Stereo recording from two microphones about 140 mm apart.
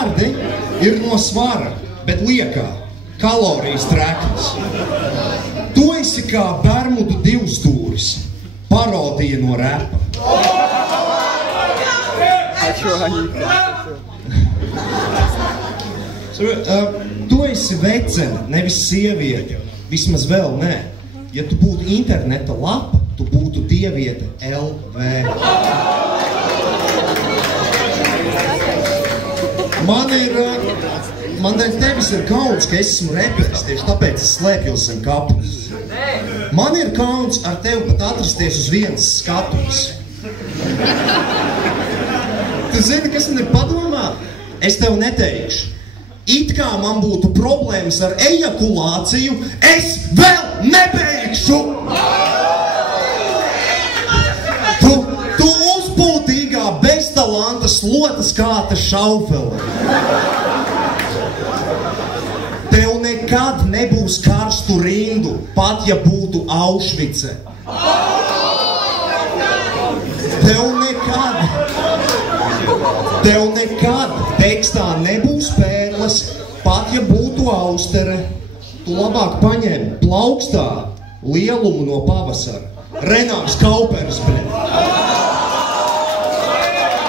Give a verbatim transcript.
Vārdi ir no svara, bet liekā, kalorijas treknas. Tu esi kā Bermudu divstūris, parodija no repa. Tu esi vecene, nevis sieviete, vismaz vēl nē. Ja tu būtu interneta lapa, tu būtu dieviete L V. Man ir, man dēļ tevis ir kauns, ka es esmu reperis, tieši tāpēc es slēpjos zem kapus. Man ir kauns ar tevi pat atrasties uz vienas skatuves. Tu zini, kas man ir padomā? Es tev neteikšu. It kā man būtu problēmas ar ejakulāciju, es vēl nebeigšu! Tu, tu uzpūtīgā beztalanta slotas kāta šaufele. Tev nekad nebūs karstu rindu, pat ja būtu Aušvice. Tev nekad, tev nekad tekstā nebūs pērles, pat ja būtu austere. Tu labāk paņem plaukstā lielumu no pavasara. Renārs Kaupers, bļet.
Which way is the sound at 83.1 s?
35° right (ahead or behind).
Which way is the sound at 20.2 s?
35° right (ahead or behind).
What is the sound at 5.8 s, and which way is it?
Speech, 35° right (ahead or behind).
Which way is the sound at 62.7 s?
30° right (ahead or behind).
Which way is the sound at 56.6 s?
35° right (ahead or behind).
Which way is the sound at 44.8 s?
35° right (ahead or behind).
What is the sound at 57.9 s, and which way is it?
A man's voice, 35° right (ahead or behind).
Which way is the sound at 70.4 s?
35° right (ahead or behind).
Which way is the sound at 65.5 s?
30° right (ahead or behind).